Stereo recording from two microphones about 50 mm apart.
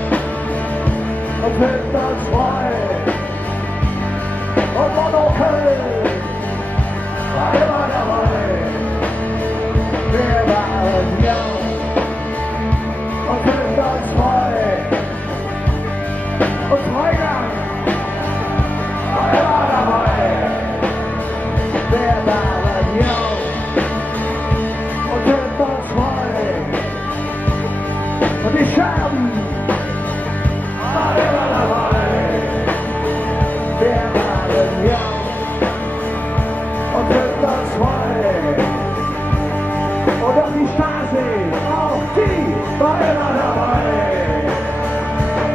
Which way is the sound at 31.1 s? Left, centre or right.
Left.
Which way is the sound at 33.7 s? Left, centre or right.
Left.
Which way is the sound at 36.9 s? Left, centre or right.
Left.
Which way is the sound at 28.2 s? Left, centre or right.
Left.